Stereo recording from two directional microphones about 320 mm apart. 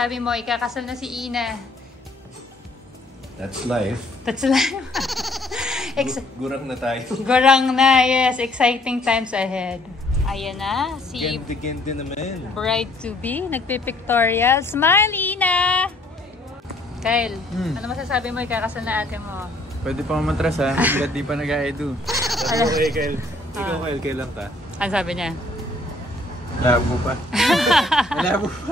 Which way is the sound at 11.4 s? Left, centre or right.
Left.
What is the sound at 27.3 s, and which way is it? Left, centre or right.
Speech, centre.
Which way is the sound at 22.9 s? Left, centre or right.
Right.